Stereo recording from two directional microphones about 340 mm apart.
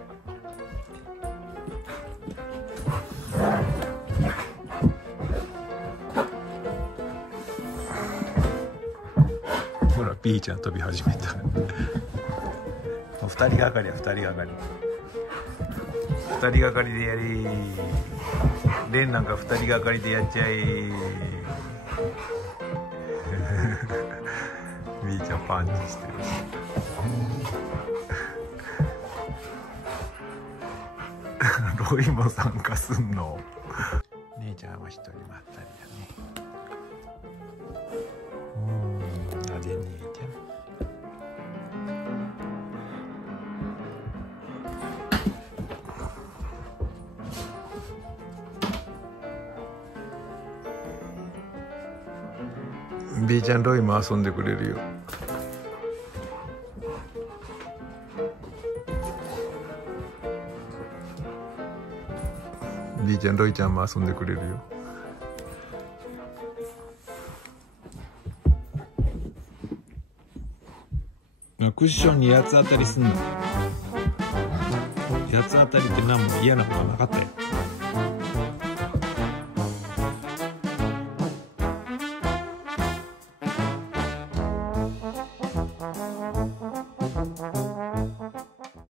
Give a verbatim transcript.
ほらピーちゃん飛び始めたふたりがかりはふたりがかりふたりがかりでやりレンなんかふたりがかりでやっちゃいみーちゃんパンチしてるロイも参加すんの姉ちゃんは一人まったりだねうんあれ姉ちゃんBちゃんロイも遊んでくれるよBちゃんロイちゃんも遊んでくれるよクッションに八つ当たりすんの八つ当たりって何も嫌なことはなかったよ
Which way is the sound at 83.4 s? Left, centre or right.
Centre.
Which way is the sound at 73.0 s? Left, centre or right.
Centre.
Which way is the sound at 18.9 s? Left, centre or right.
Centre.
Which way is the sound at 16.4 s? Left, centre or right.
Centre.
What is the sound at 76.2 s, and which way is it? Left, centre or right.
Speech, centre.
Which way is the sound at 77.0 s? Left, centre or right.
Centre.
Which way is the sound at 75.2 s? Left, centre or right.
Centre.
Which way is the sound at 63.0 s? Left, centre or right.
Centre.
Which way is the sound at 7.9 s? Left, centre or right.
Centre.